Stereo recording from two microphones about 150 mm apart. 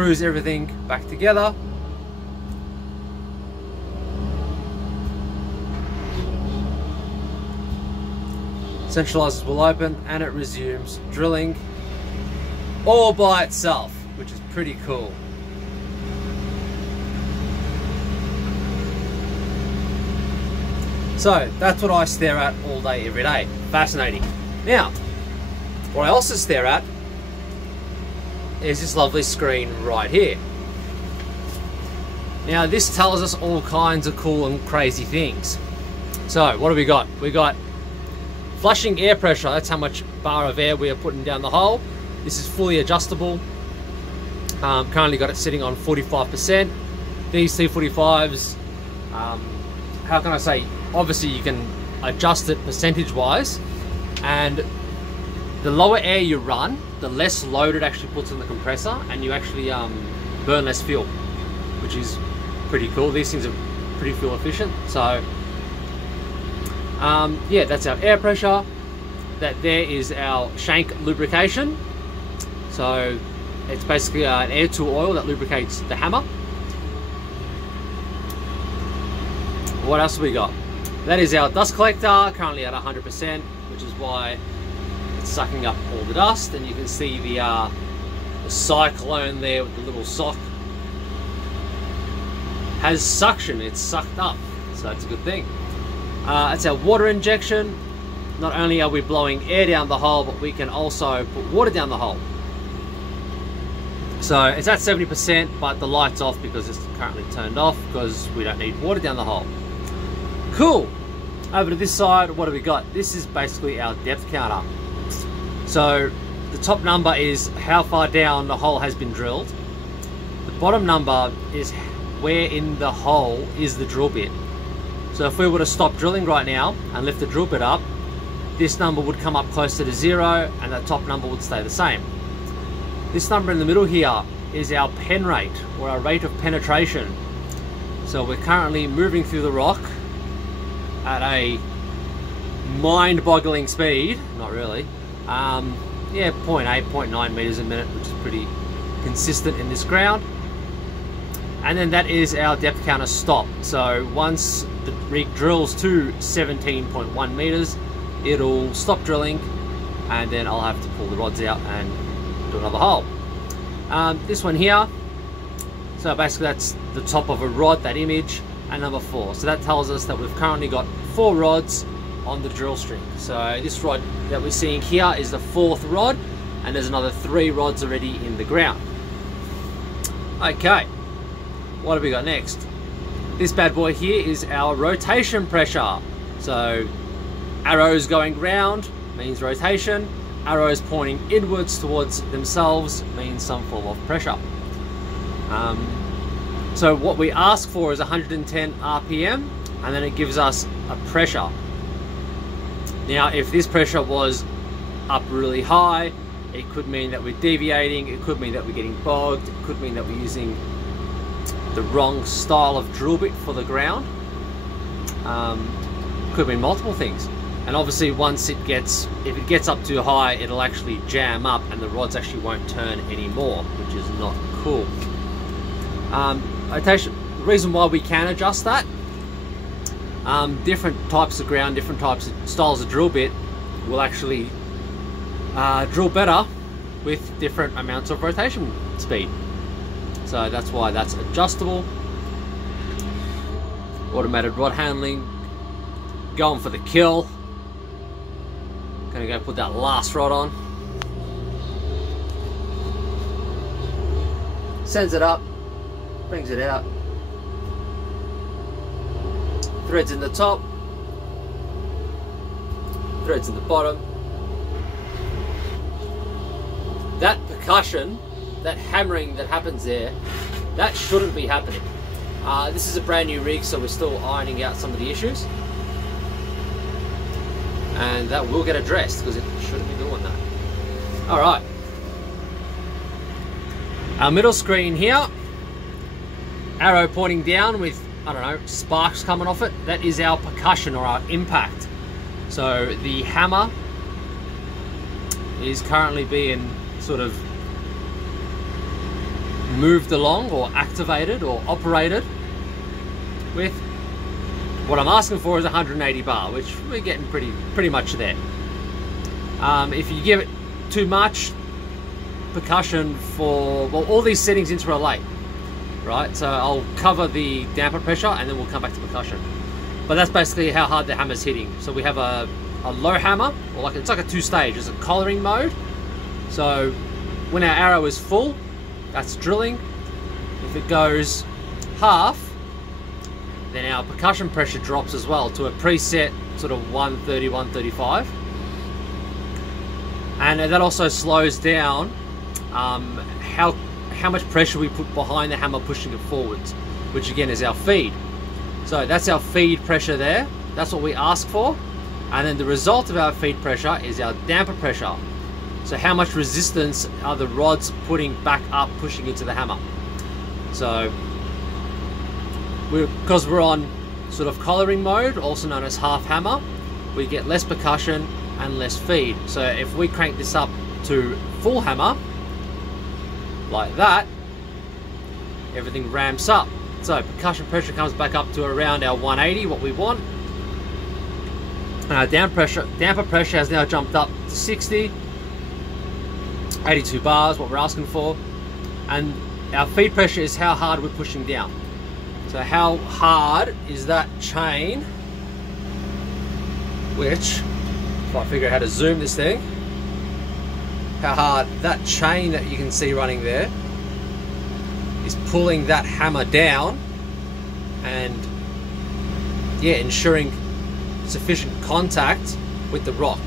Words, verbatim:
screws everything back together. Centralizers will open and it resumes drilling all by itself, which is pretty cool. So that's what I stare at all day, every day. Fascinating. Now, what I also stare at is this lovely screen right here. Now this tells us all kinds of cool and crazy things. So what have we got? We got flushing air pressure. That's how much bar of air we are putting down the hole. This is fully adjustable. Um, currently got it sitting on forty-five percent. These T forty-fives, um, how can I say, obviously you can adjust it percentage wise, and the lower air you run, the less load it actually puts in the compressor, and you actually um, burn less fuel, which is pretty cool. These things are pretty fuel efficient. So um, yeah, that's our air pressure. That there is our shank lubrication. So it's basically uh, an air tool oil that lubricates the hammer. What else have we got? That is our dust collector, currently at one hundred percent, which is why it's sucking up all the dust. And you can see the, uh, the cyclone there with the little sock has suction, it's sucked up, so that's a good thing. Uh, it's our water injection. Not only are we blowing air down the hole, but we can also put water down the hole. So it's at seventy percent, but the light's off because it's currently turned off because we don't need water down the hole. Cool. Over to this side, what have we got? This is basically our depth counter. So the top number is how far down the hole has been drilled. The bottom number is where in the hole is the drill bit. So if we were to stop drilling right now and lift the drill bit up, this number would come up closer to zero and the top number would stay the same. This number in the middle here is our pen rate, or our rate of penetration. So we're currently moving through the rock at a mind-boggling speed, not really, um, yeah, zero point eight, zero point nine meters a minute, which is pretty consistent in this ground. And then that is our depth counter stop. So once the rig drills to seventeen point one meters, it'll stop drilling, and then I'll have to pull the rods out and do another hole. Um, this one here, so basically that's the top of a rod, that image, and number four. So that tells us that we've currently got four rods on the drill string. So this rod that we're seeing here is the fourth rod, and there's another three rods already in the ground. Okay, what have we got next? This bad boy here is our rotation pressure. So arrows going round means rotation, arrows pointing inwards towards themselves means some form of pressure. Um, so what we ask for is one hundred ten R P M, and then it gives us a pressure. Now if this pressure was up really high, it could mean that we're deviating, it could mean that we're getting bogged, it could mean that we're using the wrong style of drill bit for the ground. Um, could be multiple things. And obviously once it gets, if it gets up too high, it'll actually jam up and the rods actually won't turn anymore, which is not cool. Um, the reason why we can adjust that, um, different types of ground, different types of styles of drill bit will actually uh, drill better with different amounts of rotation speed. So that's why that's adjustable. Automated rod handling, going for the kill. Gonna go put that last rod on. Sends it up, brings it out. Threads in the top, threads in the bottom. That percussion, that hammering that happens there, that shouldn't be happening. Uh, this is a brand new rig, so we're still ironing out some of the issues. And that will get addressed because it shouldn't be doing that. Alright. Our middle screen here, arrow pointing down with, I don't know, sparks coming off it. That is our percussion or our impact. So the hammer is currently being sort of moved along or activated or operated with what I'm asking for is one hundred eighty bar, which we're getting pretty pretty much there. Um, if you give it too much percussion for, well, all these settings interrelate, right? So I'll cover the damper pressure and then we'll come back to percussion. But that's basically how hard the hammer's hitting. So we have a, a low hammer, or like it's like a two stage, it's a collaring mode. So when our arrow is full, that's drilling. If it goes half, then our percussion pressure drops as well to a preset sort of one thirty, one thirty-five. And that also slows down um, how, how much pressure we put behind the hammer pushing it forwards, which again is our feed. So that's our feed pressure there. That's what we ask for. And then the result of our feed pressure is our damper pressure. So how much resistance are the rods putting back up, pushing into the hammer? So we're, because we're on sort of collaring mode, also known as half hammer, we get less percussion and less feed. So if we crank this up to full hammer, like that, everything ramps up. So percussion pressure comes back up to around our one eighty, what we want. And our damper pressure, damper pressure has now jumped up to sixty. eighty-two bars, what we're asking for. And our feed pressure is how hard we're pushing down. So how hard is that chain, which, if I figure out how to zoom this thing, how hard that chain that you can see running there is pulling that hammer down and, yeah, ensuring sufficient contact with the rock.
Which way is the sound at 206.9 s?
Centre (ahead or behind).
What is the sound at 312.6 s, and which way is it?
Speech, 5° left (ahead or behind).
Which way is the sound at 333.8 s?
Centre (ahead or behind).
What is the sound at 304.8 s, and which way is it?
Speech, 5° right (ahead or behind).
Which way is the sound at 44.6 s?
5° right (ahead or behind).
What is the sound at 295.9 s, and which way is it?
Speech, 10° left (ahead or behind).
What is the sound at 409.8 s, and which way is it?
Speech, centre (ahead or behind).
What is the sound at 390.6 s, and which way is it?
Speech, 5° right (ahead or behind).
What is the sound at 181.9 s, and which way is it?
Speech, 5° left (ahead or behind).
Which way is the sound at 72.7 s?
5° left (ahead or behind).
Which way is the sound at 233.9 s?
10° left (ahead or behind).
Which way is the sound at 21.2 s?
Centre (ahead or behind).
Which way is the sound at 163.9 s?
10° right (ahead or behind).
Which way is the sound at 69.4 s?
Centre (ahead or behind).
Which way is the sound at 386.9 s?
5° right (ahead or behind).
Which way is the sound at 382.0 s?
5° right (ahead or behind).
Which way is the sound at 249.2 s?
Centre (ahead or behind).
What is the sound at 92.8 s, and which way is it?
A man's voice, centre (ahead or behind).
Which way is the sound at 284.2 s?
Centre (ahead or behind).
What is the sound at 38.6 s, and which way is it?
Speech, centre (ahead or behind).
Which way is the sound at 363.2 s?
Centre (ahead or behind).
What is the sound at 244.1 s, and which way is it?
A man's voice, 5° right (ahead or behind).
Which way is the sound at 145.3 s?
10° right (ahead or behind).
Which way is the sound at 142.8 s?
5° right (ahead or behind).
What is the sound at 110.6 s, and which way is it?
A man's voice, 5° right (ahead or behind).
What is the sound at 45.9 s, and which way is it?
Speech, centre (ahead or behind).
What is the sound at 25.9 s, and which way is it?
Speech, centre (ahead or behind).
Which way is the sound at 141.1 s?
5° right (ahead or behind).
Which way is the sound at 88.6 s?
Centre (ahead or behind).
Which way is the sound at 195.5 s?
Centre (ahead or behind).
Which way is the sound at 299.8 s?
Centre (ahead or behind).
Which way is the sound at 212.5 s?
5° right (ahead or behind).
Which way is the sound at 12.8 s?
Centre (ahead or behind).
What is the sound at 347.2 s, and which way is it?
Speech, centre (ahead or behind).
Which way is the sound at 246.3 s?
Centre (ahead or behind).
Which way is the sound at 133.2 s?
5° right (ahead or behind).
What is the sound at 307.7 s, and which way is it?
Speech, 5° right (ahead or behind).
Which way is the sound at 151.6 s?
5° right (ahead or behind).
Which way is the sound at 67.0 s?
Centre (ahead or behind).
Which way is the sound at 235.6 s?
10° left (ahead or behind).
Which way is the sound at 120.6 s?
10° right (ahead or behind).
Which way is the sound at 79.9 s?
Centre (ahead or behind).